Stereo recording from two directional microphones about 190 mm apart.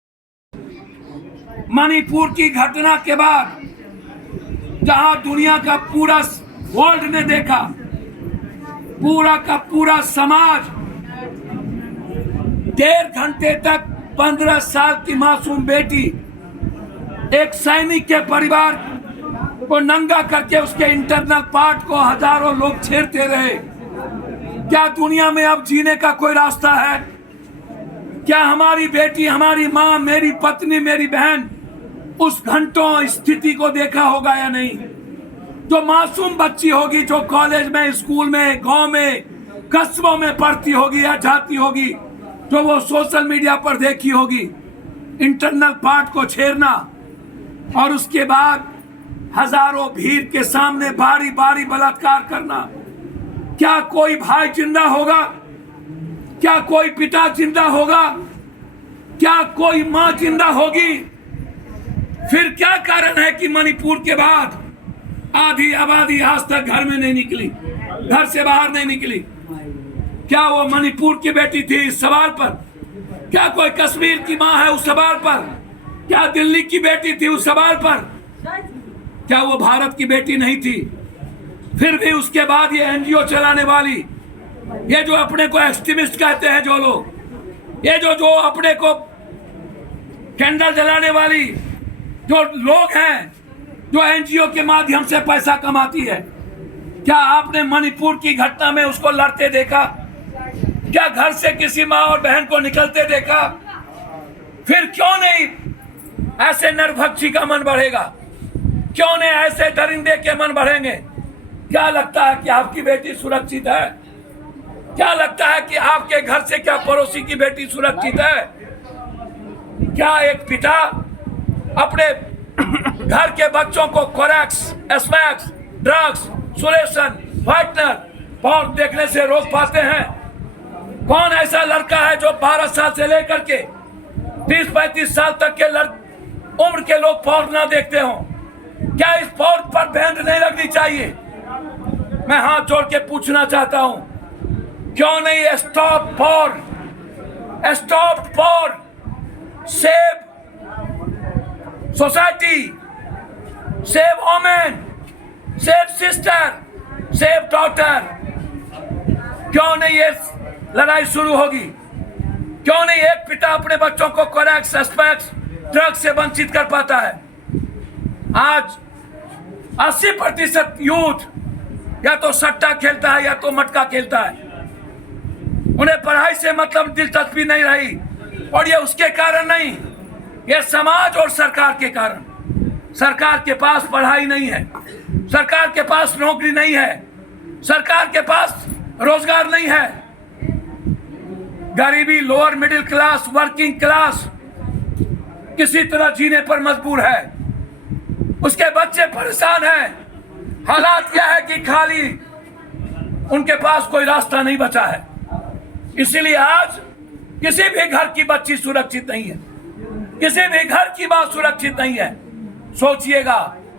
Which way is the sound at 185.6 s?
5° right (ahead or behind).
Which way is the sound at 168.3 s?
5° right (ahead or behind).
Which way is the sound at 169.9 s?
5° right (ahead or behind).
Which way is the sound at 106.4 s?
10° right (ahead or behind).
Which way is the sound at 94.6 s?
40° right (ahead or behind).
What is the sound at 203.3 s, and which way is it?
A man's voice, 5° right (ahead or behind).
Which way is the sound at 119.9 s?
5° right (ahead or behind).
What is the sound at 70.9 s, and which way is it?
A man's voice, 65° right (ahead or behind).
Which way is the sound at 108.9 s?
5° right (ahead or behind).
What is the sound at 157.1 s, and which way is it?
Music, 5° right (ahead or behind).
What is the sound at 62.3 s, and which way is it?
A man's voice, 60° right (ahead or behind).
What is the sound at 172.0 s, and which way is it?
A man's voice, centre (ahead or behind).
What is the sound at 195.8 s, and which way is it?
A man's voice, 10° right (ahead or behind).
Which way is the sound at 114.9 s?
Centre (ahead or behind).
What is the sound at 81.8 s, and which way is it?
Speech, 70° right (ahead or behind).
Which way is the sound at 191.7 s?
5° right (ahead or behind).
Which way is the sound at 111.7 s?
10° right (ahead or behind).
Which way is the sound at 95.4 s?
15° right (ahead or behind).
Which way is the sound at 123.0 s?
Centre (ahead or behind).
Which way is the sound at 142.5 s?
5° right (ahead or behind).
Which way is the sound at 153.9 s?
5° right (ahead or behind).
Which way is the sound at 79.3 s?
70° right (ahead or behind).